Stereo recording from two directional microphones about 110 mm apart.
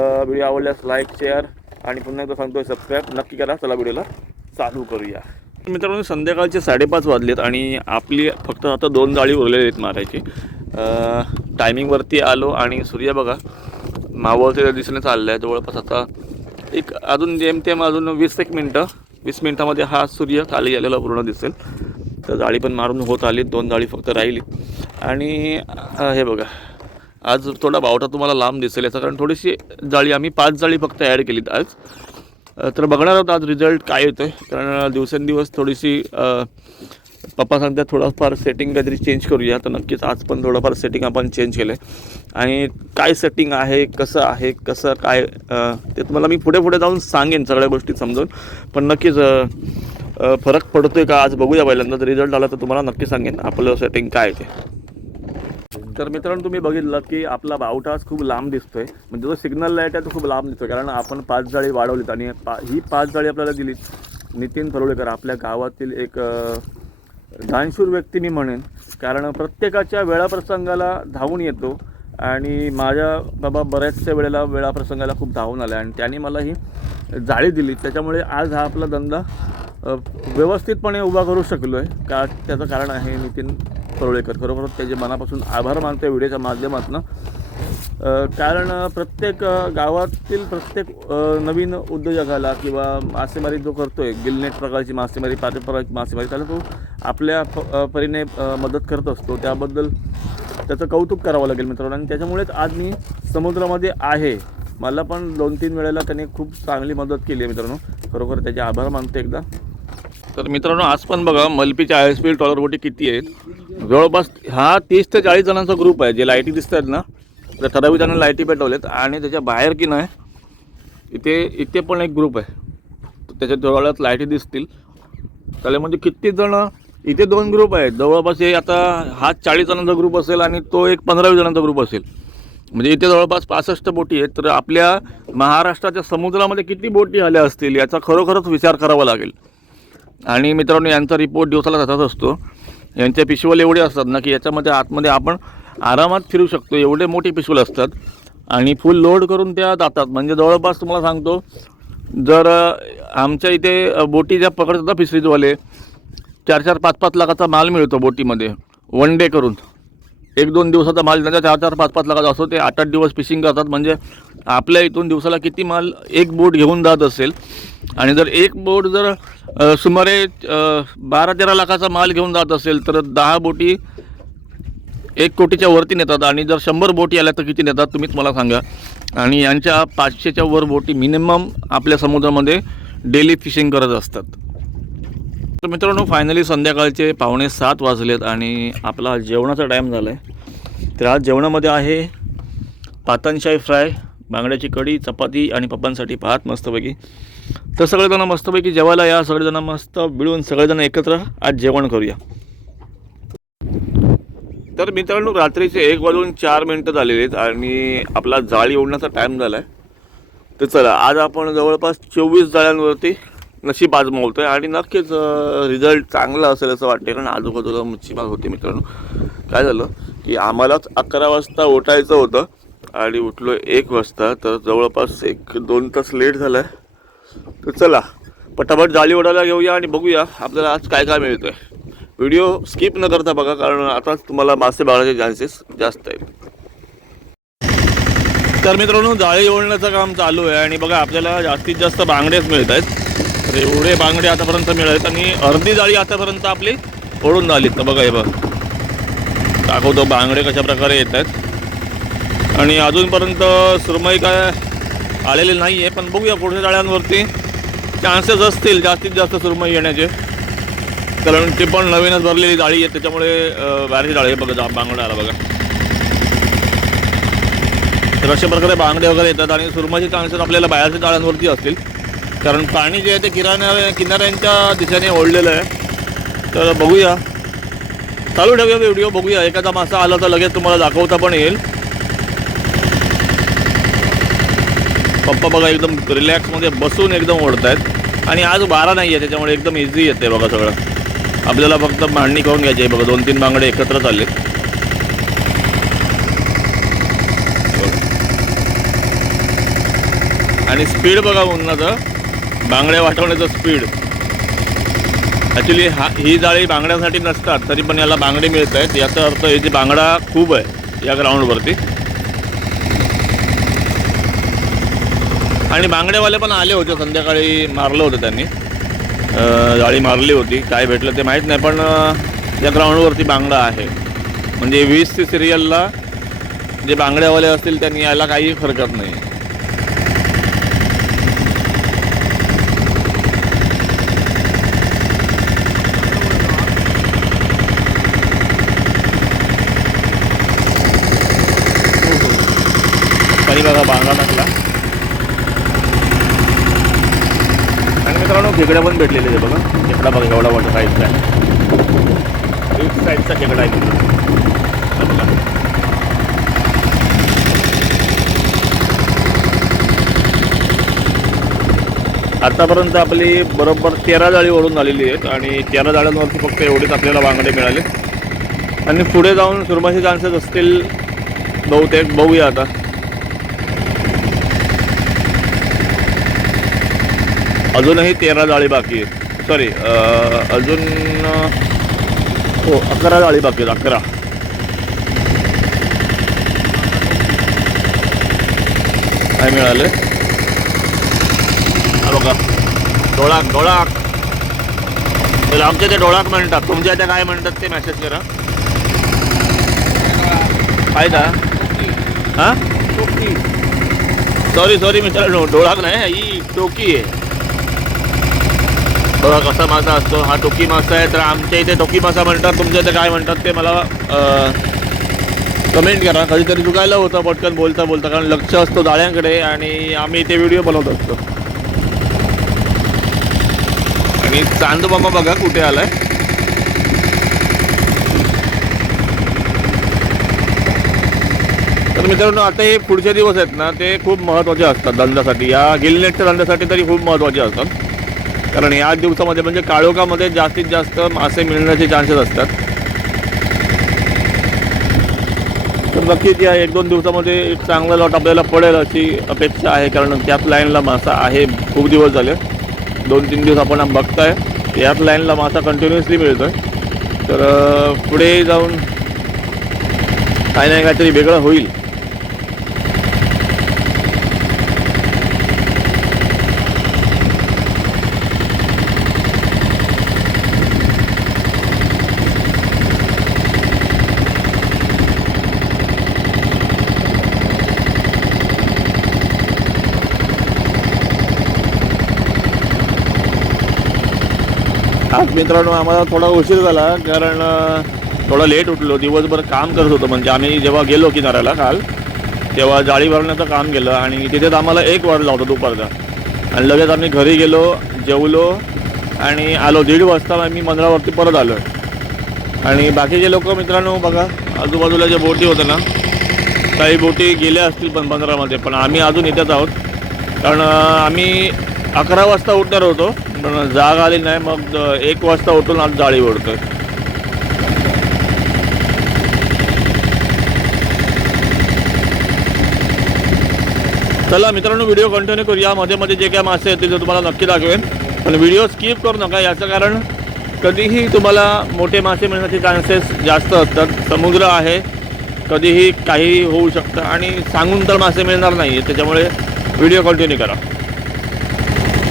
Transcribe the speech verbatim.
Video आवडल्यास like share आणि पुन्हा एकदा सांगतो सबस्क्राईब नक्की करा. चला व्हिडिओला चालू करूया. मित्रांनो संध्याकाळचे साडेपाच वाजलेत आणि आपली फक्त आता दोन जाळी उरलेली आहेत मारायची. टायमिंगवरती आलो आणि सूर्य बघा मावळते दिसणे चाललं आहे. जवळपास आता एक अजून जेमतेम अजून वीस एक मिनटं वीस मिनटामध्ये हा सूर्य खाली गेलेला पूर्ण दिसेल. तर जाळी पण मारून होत आली. दोन जाळी फक्त राहिली. आणि हे बघा आज थोडा बावटा तुम्हाला लांब दिसेल याचा कारण थोडीशी जाळी आम्ही पाच जाळी फक्त ॲड केलीत आज. तर बघणार आहोत आज रिझल्ट काय येतं आहे. कारण दिवसेंदिवस थोडीशी पप्पा सांगतात थोडंफार सेटिंग काहीतरी चेंज करूया. तर नक्कीच आज पण थोडंफार सेटिंग आपण चेंज केलं आहे. आणि काय सेटिंग आहे कसं आहे कसं काय ते तुम्हाला मी पुढे पुढे जाऊन सांगेन सगळ्या गोष्टी समजून. पण नक्कीच फरक पडतो आहे का आज बघूया. पहिल्यांदा जर रिझल्ट आला तर तुम्हाला नक्की सांगेन आपलं सेटिंग काय ते. तर मित्रांनो तुम्ही बघितलं की आपला बावटा आज खूप लांब दिसतो आहे. म्हणजे जो सिग्नल लाईट आहे तो खूप लांब दिसतो आहे. कारण आपण पाच जाळी वाढवलीत आणि पा ही पाच जाळी आपल्याला दिलीत. नितीन फरोळेकर आपल्या गावातील एक दानशूर व्यक्ती मी म्हणेन. कारण प्रत्येकाच्या वेळाप्रसंगाला धावून येतो आणि माझ्या बाबा बऱ्याचशा वेळेला वेळाप्रसंगाला खूप धावून आला आणि त्याने मला ही जाळी दिली. त्याच्यामुळे आज हा आपला धंदा व्यवस्थितपणे उभा करू शकलो आहे. का त्याचं कारण आहे नितीन फरोळेकर. खरोखर त्याचे मनापासून आभार मानतो व्हिडिओच्या माध्यमातून. कारण प्रत्येक गावातील प्रत्येक नवीन उद्योजकाला किंवा मासेमारी जो करतो आहे गिलनेट प्रकारची मासेमारी पारंपरिक मासेमारी त्याला तो आपल्या परीने मदत करत असतो. त्याबद्दल त्याचं कौतुक करावं लागेल मित्रांनो. आणि त्याच्यामुळेच आज मी समुद्रामध्ये आहे. मला पण दोन तीन वेळेला त्याने खूप चांगली मदत केली आहे मित्रांनो. खरोखर त्याचे आभार मानतो एकदा. तर मित्रांनो आज पण बघा मलपीच्या आय एस पी टॉलर बोटी किती आहेत. जवळपास हा तीस ते चाळीस जणांचा ग्रुप आहे. जे लाईटी दिसत आहेत ना तर ठराविक जणांना लाईटी पेटवलेत. आणि त्याच्या बाहेर की नाही इथे इथे पण एक ग्रुप आहे. त्याच्या जवळच लाईटी दिसतील. त्याला म्हणजे किती जण इथे दोन ग्रुप आहेत. जवळपास हे आता हा चाळीस जणांचा ग्रुप असेल आणि तो एक पंधरावीस जणांचा ग्रुप असेल. म्हणजे इथे जवळपास पासष्ट बोटी आहेत. तर आपल्या महाराष्ट्राच्या समुद्रामध्ये किती बोटी आल्या असतील याचा खरोखरच विचार करावा लागेल. आणि मित्रांनो यांचा रिपोर्ट दिवसाला तसाच असतो. यांच्या पिशवल एवढे असतात ना की याच्यामध्ये आतमध्ये आपण आरामात फिरू शकतो. एवढे मोठे पिशवल असतात आणि फुल लोड करून त्या जातात. म्हणजे जवळपास तुम्हाला सांगतो जर आमच्या इथे बोटी ज्या पकडतात फिशरीजवाले चार चार पाच पाच लाखाचा माल मिळतो बोटीमध्ये वन डे करून. एक दोन दिवसाचा माल त्यांचा चार चार पाच पाच लाखाचा असतो. ते आठ आठ दिवस फिशिंग करतात. म्हणजे आपल्या इथून दिवसाला किती माल एक बोट घेऊन जात असेल. आणि जर एक बोट जर सुमारे बारा तेरा लाखाचा माल घेऊन जात असेल तर दहा बोटी एक कोटीच्या वरती नेतात. आणि जर शंभर बोटी आल्या तर किती नेतात तुम्हीच मला सांगा. आणि यांच्या पाचशेच्या वर बोटी मिनिमम आपल्या समुद्रामध्ये डेली फिशिंग करत असतात. तर मित्रांनो फायनली संध्याकाळचे पावणे सात वाजलेत आणि आपला जेवणाचा टाईम झाला आहे. तर आज जेवणामध्ये आहे पातनशाही फ्राय, बांगड्याची कढी, चपाती आणि पप्पांसाठी भात मस्तपैकी. तर सगळेजण मस्तपैकी जेवायला या. सगळेजण मस्त मिळून सगळेजण एकत्र आज जेवण करूया. तर मित्रांनो रात्रीचे एक वाजून चार मिनटं झालेले आहेत आणि आपला जाळी ओढण्याचा टाईम झाला आहे. तर चला आज आपण जवळपास चोवीस जाळ्यांवरती नशीब आजमावतो आहे आणि नक्कीच रिझल्ट चांगला असेल असं वाटते. कारण आजूबाजूला मच्छीमार होते मित्रांनो. काय झालं की आम्हालाच अकरा वाजता उठायचं होतं आणि उठलो एक वाजता. तर जवळपास एक दोन तास लेट झाला आहे. तर चला पटापट जाळी ओढायला घेऊया आणि बघूया आपल्याला आज काय काय मिळतं आहे. व्हिडिओ स्किप न करता बघा कारण आताच तुम्हाला मासे बघायचे चान्सेस जास्त आहेत. तर मित्रांनो जाळी ओढण्याचं काम चालू आहे आणि बघा आपल्याला जास्तीत जास्त बांगडेच मिळत आहेत. तर एवढे बांगडे आतापर्यंत मिळत आणि अर्धी जाळी आतापर्यंत आपली ओढून झाली. तर बघा हे बघ दाखवतो बांगडे कशा प्रकारे येत आहेत. आणि अजूनपर्यंत सुरमई काय आलेले नाही आहे. पण बघूया पुढच्या जाळ्यांवरती चान्सेस असतील जास्तीत जास्त सुरमई येण्याचे. कारण ती पण नवीनच भरलेली जाळी आहे त्याच्यामुळे बाहेरची जाळी आहे. बघा बांगडा आला बघा. तर अशा प्रकारे बांगडे वगैरे येतात आणि सुरमईचे चान्सेस आपल्याला बाहेरच्या जाळ्यांवरती असतील. कारण पाणी जे आहे ते किनाऱ्या किनाऱ्यांच्या दिशेने ओढलेलं आहे. तर बघूया चालू ठेवूया व्हिडिओ, बघूया एखादा मासा आला तर लगेच तुम्हाला दाखवता पण येईल. पप्पा बघा एकदम रिलॅक्समध्ये बसून एकदम ओढत आहेत आणि आज बारा नाही आहे त्याच्यामुळे एकदम इझी येते बघा सगळं. आपल्याला फक्त मांडणी करून घ्यायची आहे बघा. दोन तीन बांगडे एकत्र चालले. आणि स्पीड बघा उन्हाचं, बांगड्या वाटवण्याचं स्पीड. ॲक्च्युली हा ही जाळी बांगड्यासाठी नसतात तरी पण याला बांगडे मिळत आहेत. याचा अर्थ याची बांगडा खूप आहे या ग्राउंडवरती. आणि बांगडेवाले पण आले होते संध्याकाळी, मारलं होतं त्यांनी, जाळी मारली होती. काय भेटलं ते माहीत नाही पण या ग्राउंडवरती बांगडा आहे. म्हणजे वीसची सिरियलला जे बांगड्यावाले असतील त्यांनी यायला काही हरकत नाही. पाणी बघा बांगडा टाकला. आणि मित्रांनो खेकड्या पण भेटलेले आहे बघा. खेकडा बघा एवढा मोठा साईजचा आहे, बिग साईजचा खेकडा आहे. आतापर्यंत आपली बरोबर तेरा जाळी ओढून झालेली आहेत आणि तेरा जाळ्यांवरती फक्त एवढेच आपल्याला बांगडे मिळाले. आणि पुढे जाऊन सुरमाचे चान्सेस असतील बहुतेक, बघूया आता. अजूनही तेरा जाळी बाकी आहेत, सॉरी अजून हो अकरा जाळी बाकी आहेत, अकरा. काय मिळाले बघा. डोळाक डोळाक आमच्या ते डोळाक म्हणतात, तुमच्या त्या काय म्हणतात ते मेसेज करा. काय का हां सॉरी सॉरी मित्रांनो, डोळाक नाही ही टोकी आहे. बघा कसा मासा असतो हा, टोकी मासा आहे. तर आमच्या इथे टोकी मासा म्हणतात, तुमच्या इथे काय म्हणतात ते मला कमेंट करा. कधीतरी चुकायला होतं पटकन बोलता बोलता, कारण लक्ष असतो जाळ्यांकडे आणि आम्ही इथे व्हिडिओ बनवत असतो. आणि चांदूमामा बघा कुठे आलाय. तर मित्रांनो आता हे पुढचे दिवस आहेत ना ते खूप महत्त्वाचे असतात धंद्यासाठी. या गिलनेटच्या धंद्यासाठी तरी खूप महत्त्वाचे असतात, कारण या दिवसामध्ये म्हणजे काळोखामध्ये जास्तीत जास्त मासे मिळण्याचे चान्सेस असतात. तर नक्कीच या एक दोन दिवसामध्ये एक चांगला लॉट आपल्याला पडेल अशी अपेक्षा आहे, कारण त्याच लाईनला मासा आहे. खूप दिवस झाले, दोन तीन दिवस आपण बघताय याच लाईनला मासा कंटिन्युअसली मिळतो आहे. तर पुढे जाऊन काही नाही काहीतरी वेगळं होईल. आज मित्रांनो आम्हाला थोडा उशीर झाला, कारण थोडा लेट उठलो. दिवसभर काम करत होतो. म्हणजे आम्ही जेव्हा गेलो किनाऱ्याला काल तेव्हा जाळी भरण्याचं काम केलं आणि तिथेच आम्हाला एक वाजला होता दुपारचा. आणि लगेच आम्ही घरी गेलो, जेवलो आणि आलो. दीड वाजता आम्ही मंदिरावरती परत आलो. आणि बाकीचे लोक मित्रांनो बघा आजूबाजूला ज्या बोटी होत्या ना, काही बोटी गेल्या असतील पण बंदरामध्ये, पण आम्ही अजून इथेच आहोत. कारण आम्ही अकरा वाजता उठणार होतो पण जाग आली नाही, मग एक वाजता उठून आज जाळी ओढतोय. चला मित्रांनो व्हिडिओ कंटिन्यू करूया. मध्ये मध्ये जे काय मासे येतील ते तुम्हाला नक्की दाखवेन, पण व्हिडिओ स्किप करू नका. याचं कारण कधीही तुम्हाला मोठे मासे मिळण्याचे चान्सेस जास्त असतात. समुद्र आहे, कधीही काही होऊ शकतं आणि सांगून तर मासे मिळणार नाही, त्याच्यामुळे व्हिडिओ कंटिन्यू करा.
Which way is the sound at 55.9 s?
10° left (ahead or behind).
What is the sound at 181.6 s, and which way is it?
Speech, 30° left (ahead or behind).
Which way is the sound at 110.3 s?
Centre (ahead or behind).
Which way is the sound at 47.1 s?
20° left (ahead or behind).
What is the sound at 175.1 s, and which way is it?
Speech, 5° left (ahead or behind).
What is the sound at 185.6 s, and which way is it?
Speech, centre (ahead or behind).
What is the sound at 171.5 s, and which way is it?
Speech, centre (ahead or behind).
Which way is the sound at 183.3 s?
15° left (ahead or behind).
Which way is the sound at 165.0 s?
Centre (ahead or behind).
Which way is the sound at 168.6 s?
40° left (ahead or behind).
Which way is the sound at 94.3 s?
25° left (ahead or behind).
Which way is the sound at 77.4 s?
25° left (ahead or behind).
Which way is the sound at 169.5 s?
Centre (ahead or behind).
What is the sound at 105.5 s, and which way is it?
Speech, 25° left (ahead or behind).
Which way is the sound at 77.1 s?
15° left (ahead or behind).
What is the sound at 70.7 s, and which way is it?
Speech, 20° left (ahead or behind).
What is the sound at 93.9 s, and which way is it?
Speech, 20° left (ahead or behind).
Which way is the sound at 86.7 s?
35° left (ahead or behind).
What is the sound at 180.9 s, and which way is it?
Speech, 50° left (ahead or behind).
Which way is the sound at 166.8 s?
10° left (ahead or behind).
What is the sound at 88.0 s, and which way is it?
Speech, 25° left (ahead or behind).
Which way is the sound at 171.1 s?
25° left (ahead or behind).